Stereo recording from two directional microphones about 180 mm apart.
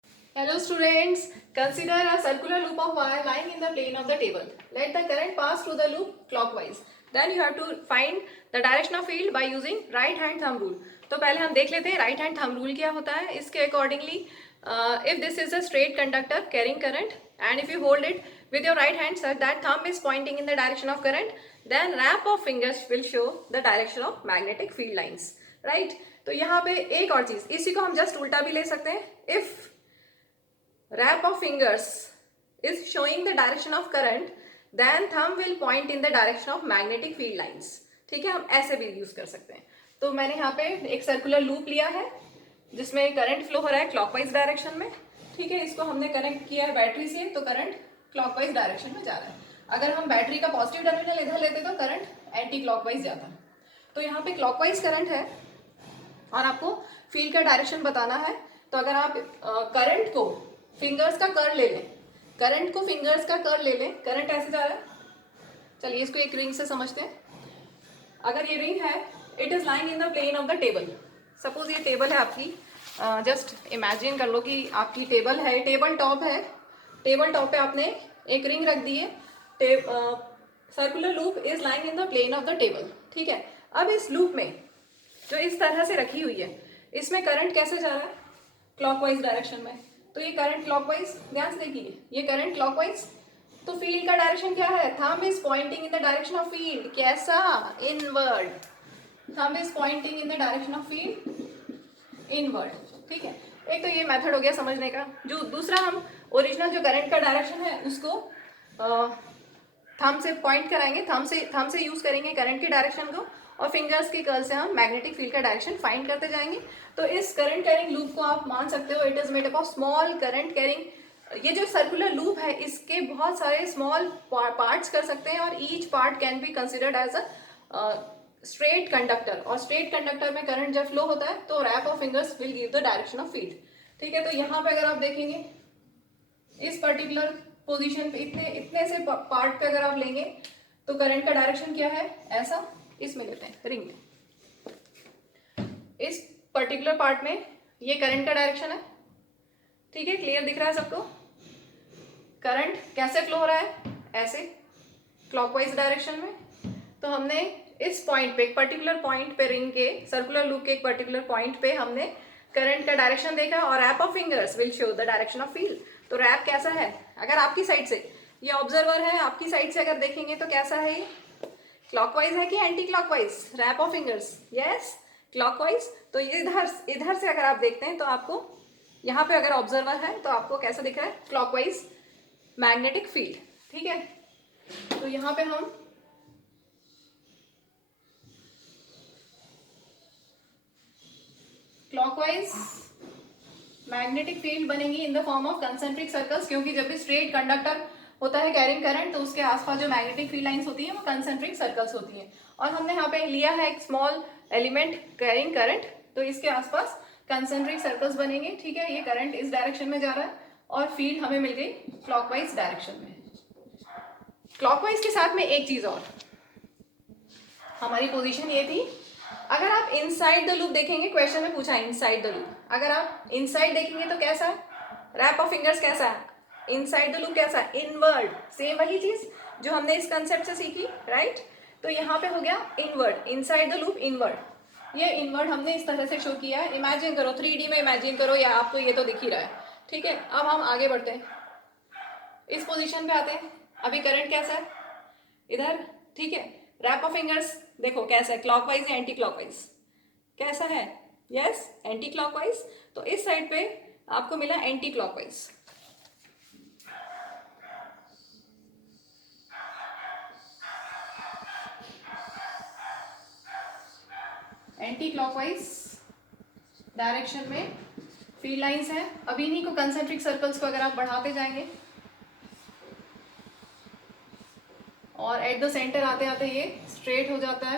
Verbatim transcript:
Hello students, consider a circular loop of wire lying in the plane of the table. Let the current pass through the loop clockwise. Then you have to find the direction of field by using right hand thumb rule. तो पहले हम देख लेते हैं right hand thumb rule क्या होता है. इसके accordingly, uh, if this is a straight conductor carrying current and if you hold it with your right hand such that thumb is pointing in the direction of current, then wrap of fingers will show the direction of magnetic field lines. Right? तो यहाँ पे एक और चीज़, इसी को हम just उल्टा भी ले सकते हैं. If wrap of fingers is showing the direction of current, then thumb will point in the direction of magnetic field lines. ठीक है, हम ऐसे भी यूज कर सकते हैं. तो मैंने यहाँ पे एक सर्कुलर लूप लिया है जिसमें करंट फ्लो हो रहा है क्लॉकवाइज डायरेक्शन में. ठीक है, इसको हमने कनेक्ट किया है बैटरी से, तो करंट क्लॉकवाइज डायरेक्शन में जा रहा है. अगर हम बैटरी का पॉजिटिव टर्मिनल इधर लेते तो करंट एंटी क्लॉकवाइज जाता. तो यहाँ पे क्लॉकवाइज करंट है और आपको फील्ड का डायरेक्शन बताना है. तो अगर आप करंट को फिंगर्स का कर्ल ले लें, करंट को फिंगर्स का कर्ल ले लें, करंट ऐसे जा रहा है. चलिए इसको एक रिंग से समझते हैं. अगर ये रिंग है, it is lying in the plane of the table. Suppose ये टेबल है आपकी, जस्ट uh, इमेजिन कर लो कि आपकी टेबल है, टेबल टॉप है. टेबल टॉप पे आपने एक रिंग रख दी है. Circular loop is lying in the plane of the table. ठीक है, अब इस लूप में जो इस तरह से रखी हुई है, इसमें करंट कैसे जा रहा है? क्लॉकवाइज डायरेक्शन में. तो ये करंट क्लॉकवाइज, ध्यान से देखिए, ये करंट क्लॉकवाइज. तो फील्ड का डायरेक्शन क्या है? Thumb is pointing in the direction of field. कैसा? Inward. Thumb is pointing in the direction of field inward. ठीक है, एक तो ये मेथड हो गया समझने का. जो दूसरा, हम ओरिजिनल जो करंट का डायरेक्शन है उसको थंब से पॉइंट कराएंगे, थंब से थंब से यूज करेंगे करंट के डायरेक्शन को, और फिंगर्स के कर्ल से हम मैग्नेटिक फील्ड का डायरेक्शन फाइंड करते जाएंगे. तो इस करंट कैरिंग लूप को आप मान सकते हो, it is made up of small current carrying. ये जो सर्कुलर लूप है, इसके बहुत सारे स्मॉल पार्ट्स कर सकते हैं और each part can be considered as a straight conductor. और स्ट्रेट कंडक्टर में करंट जब फ्लो होता है तो rap of fingers will give the direction of field. ठीक है, तो यहाँ पे अगर आप देखेंगे इस पर्टिकुलर पोजिशन पे, इतने इतने से पार्ट पे अगर आप लेंगे तो करंट का डायरेक्शन क्या है? ऐसा. इसमें लेते हैं रिंग में, इस पर्टिकुलर पार्ट में ये करंट का डायरेक्शन है. ठीक है, क्लियर दिख रहा है सबको? करंट कैसे फ्लो हो रहा है? ऐसे क्लॉकवाइज डायरेक्शन में. तो हमने इस पॉइंट पे, एक पर्टिकुलर पॉइंट पे, रिंग के सर्कुलर लूप के एक पर्टिकुलर पॉइंट पे हमने करंट का डायरेक्शन देखा, और rap of fingers will show the direction of field. तो रैप कैसा है? अगर आपकी साइड से, ये ऑब्जर्वर है, आपकी साइड से अगर देखेंगे तो कैसा है? ये क्लॉकवाइज है कि anti clockwise? Rap of fingers, yes, clockwise. तो ये इधर इधर से अगर आप देखते हैं तो आपको यहाँ पे अगर ऑब्जर्वर है तो आपको कैसा दिख रहा है? Clockwise magnetic field. ठीक है, तो यहाँ पे हम क्लॉकवाइज मैग्नेटिक फील्ड बनेगी in the form of concentric circles, क्योंकि जब भी स्ट्रेट कंडक्टर होता है कैरिंग करंट तो उसके आसपास जो मैग्नेटिक फील्ड लाइंस होती हैं वो कंसेंट्रिक सर्कल्स होती हैं. और हमने यहाँ पे लिया है एक स्मॉल एलिमेंट कैरिंग करंट, तो इसके आसपास कंसेंट्रिक सर्कल्स बनेंगे. ठीक है, ये करंट इस डायरेक्शन में जा रहा है और फील्ड हमें मिल गई क्लॉकवाइज डायरेक्शन में. क्लॉकवाइज के साथ में एक चीज और, हमारी पोजीशन ये थी, अगर आप इनसाइड द लूप देखेंगे, क्वेश्चन में पूछा इनसाइड द लूप, अगर आप इनसाइड देखेंगे तो कैसा है? रैप ऑफ फिंगर्स कैसा है? इनसाइड द लूप कैसा है? इनवर्ड. सेम वही चीज जो हमने इस कंसेप्ट से सीखी, राइट? तो यहाँ पे हो गया inward, inside the loop inward. ये इनवर्ड हमने इस तरह से शो किया है. इमेजिन करो, थ्री डी में इमेजिन करो, या आपको ये तो दिख ही रहा है. ठीक है, अब हम आगे बढ़ते हैं, इस पोजीशन पे आते हैं. अभी करंट कैसा है? इधर. ठीक है, रैप ऑफ फिंगर्स देखो कैसा है? क्लॉकवाइज या एंटी क्लॉकवाइज? कैसा है? Yes, anti clockwise. तो इस साइड पे आपको मिला anti clockwise. Anti clockwise direction में फील्ड लाइंस हैं. अब इन्हीं को कंसेंट्रिक सर्कल्स को अगर आप बढ़ाते जाएंगे और एट द सेंटर आते आते ये स्ट्रेट हो जाता है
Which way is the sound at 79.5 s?
20° right (ahead or behind).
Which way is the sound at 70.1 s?
10° right (ahead or behind).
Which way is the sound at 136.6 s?
25° right (ahead or behind).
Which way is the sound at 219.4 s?
15° left (ahead or behind).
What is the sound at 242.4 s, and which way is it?
A woman's voice, 25° left (ahead or behind).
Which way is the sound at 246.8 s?
30° left (ahead or behind).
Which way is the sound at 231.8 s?
10° left (ahead or behind).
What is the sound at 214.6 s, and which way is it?
A woman's voice, 5° right (ahead or behind).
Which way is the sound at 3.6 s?
35° left (ahead or behind).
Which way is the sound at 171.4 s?
Centre (ahead or behind).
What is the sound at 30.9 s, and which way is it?
A woman's voice, 15° left (ahead or behind).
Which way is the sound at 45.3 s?
25° right (ahead or behind).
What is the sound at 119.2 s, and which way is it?
A woman's voice, 20° right (ahead or behind).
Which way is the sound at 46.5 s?
25° right (ahead or behind).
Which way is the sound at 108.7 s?
15° right (ahead or behind).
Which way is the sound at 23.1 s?
15° left (ahead or behind).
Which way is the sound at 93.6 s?
25° right (ahead or behind).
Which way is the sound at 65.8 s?
25° right (ahead or behind).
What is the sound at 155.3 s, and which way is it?
A woman's voice, 15° left (ahead or behind).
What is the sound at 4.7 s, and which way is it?
A woman's voice, 10° left (ahead or behind).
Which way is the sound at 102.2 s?
20° right (ahead or behind).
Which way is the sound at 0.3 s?
20° right (ahead or behind).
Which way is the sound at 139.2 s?
25° right (ahead or behind).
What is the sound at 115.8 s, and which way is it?
A woman's voice, 15° right (ahead or behind).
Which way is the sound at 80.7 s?
20° right (ahead or behind).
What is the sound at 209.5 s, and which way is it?
A woman's voice, 5° right (ahead or behind).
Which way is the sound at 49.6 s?
20° right (ahead or behind).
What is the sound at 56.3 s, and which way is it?
A woman's voice, 15° right (ahead or behind).